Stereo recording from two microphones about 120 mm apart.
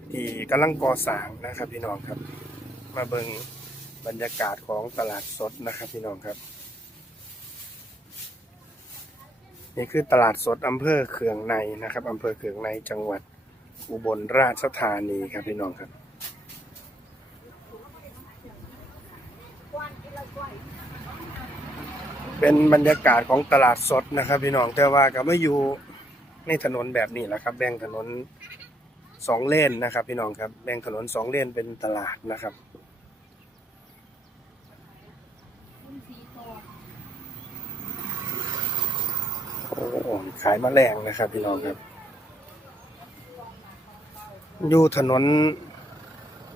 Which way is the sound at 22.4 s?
15° left (ahead or behind).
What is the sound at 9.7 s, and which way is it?
Speech, 20° left (ahead or behind).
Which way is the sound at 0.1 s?
20° left (ahead or behind).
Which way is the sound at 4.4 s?
20° left (ahead or behind).